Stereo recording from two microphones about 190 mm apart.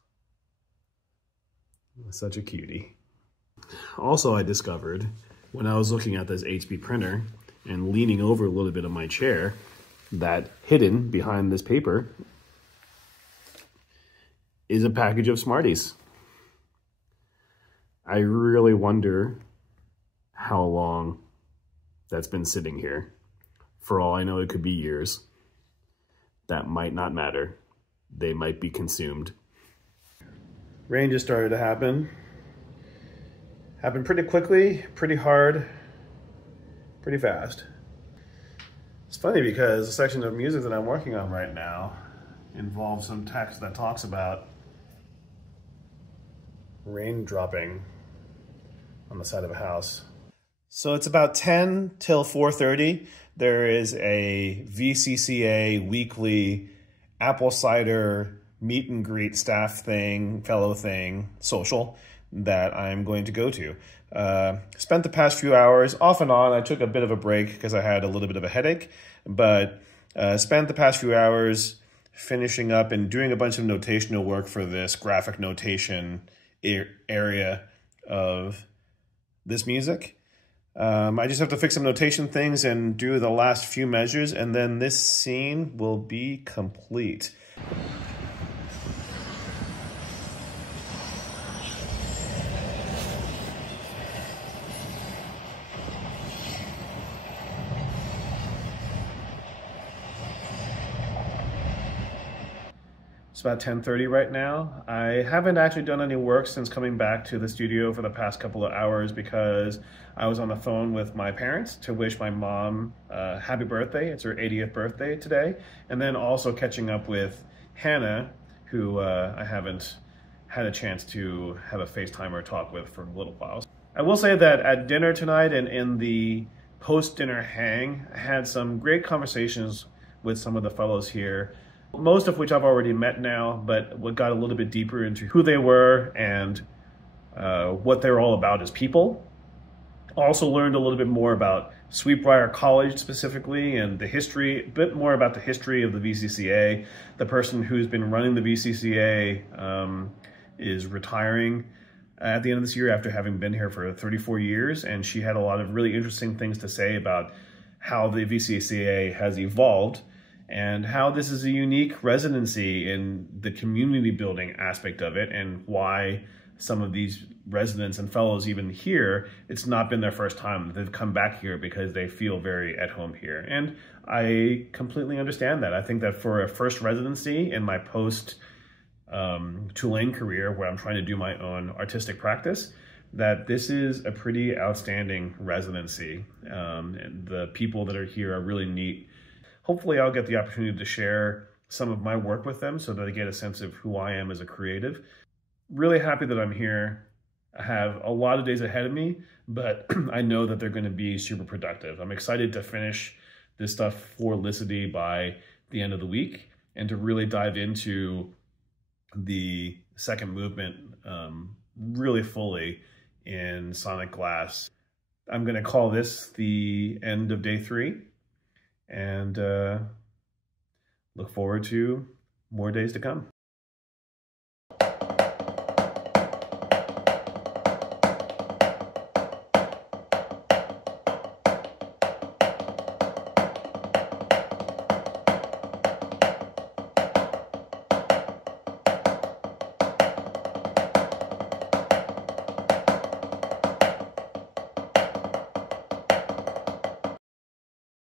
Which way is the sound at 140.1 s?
5° left (ahead or behind).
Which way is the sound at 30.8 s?
5° right (ahead or behind).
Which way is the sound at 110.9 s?
5° left (ahead or behind).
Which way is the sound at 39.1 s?
Centre (ahead or behind).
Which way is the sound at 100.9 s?
45° left (ahead or behind).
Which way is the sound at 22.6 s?
15° left (ahead or behind).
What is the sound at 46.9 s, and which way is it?
Speech, 15° right (ahead or behind).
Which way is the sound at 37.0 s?
5° right (ahead or behind).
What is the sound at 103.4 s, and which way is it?
Speech, 5° left (ahead or behind).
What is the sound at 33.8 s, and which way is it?
Speech, 5° right (ahead or behind).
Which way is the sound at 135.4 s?
5° left (ahead or behind).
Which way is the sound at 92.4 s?
40° left (ahead or behind).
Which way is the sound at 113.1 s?
5° left (ahead or behind).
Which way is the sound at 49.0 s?
15° right (ahead or behind).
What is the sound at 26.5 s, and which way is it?
Speech, 15° left (ahead or behind).